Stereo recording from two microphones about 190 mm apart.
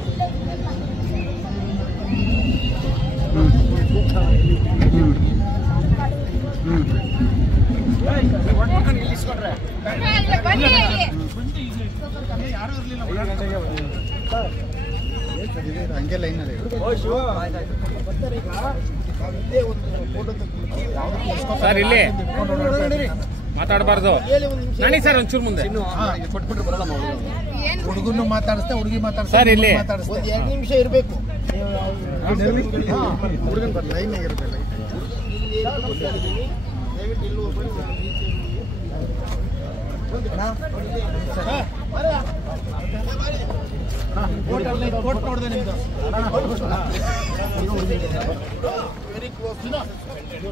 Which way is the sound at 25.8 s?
Centre (ahead or behind).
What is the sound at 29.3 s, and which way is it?
Speech, 55° right (ahead or behind).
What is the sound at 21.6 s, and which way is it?
Speech, 65° right (ahead or behind).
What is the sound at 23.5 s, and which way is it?
Speech, 65° right (ahead or behind).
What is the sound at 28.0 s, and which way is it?
Speech, 5° left (ahead or behind).